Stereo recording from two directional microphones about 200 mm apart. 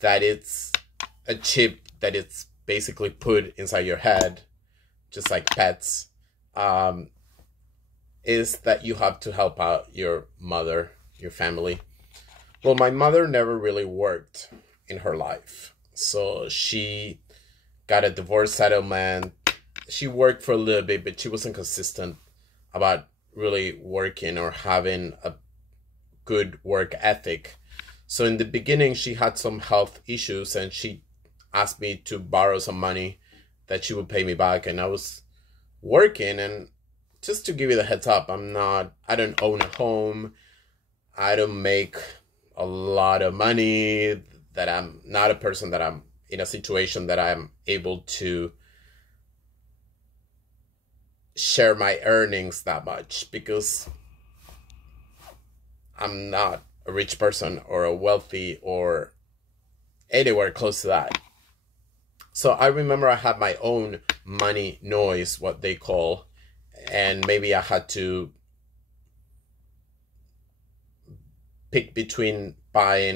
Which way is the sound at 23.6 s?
20° right (ahead or behind).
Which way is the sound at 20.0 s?
20° right (ahead or behind).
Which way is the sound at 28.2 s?
20° right (ahead or behind).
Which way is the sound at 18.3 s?
20° right (ahead or behind).